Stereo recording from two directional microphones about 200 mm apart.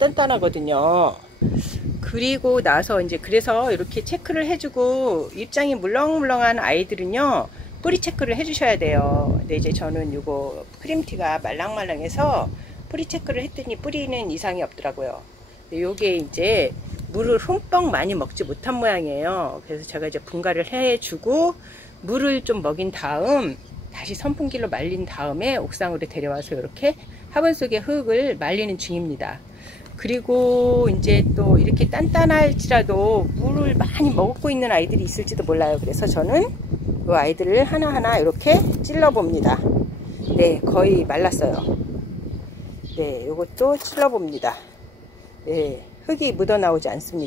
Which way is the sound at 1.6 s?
5° right (ahead or behind).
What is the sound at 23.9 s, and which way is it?
Speech, 5° right (ahead or behind).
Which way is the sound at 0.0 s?
25° right (ahead or behind).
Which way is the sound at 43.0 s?
15° left (ahead or behind).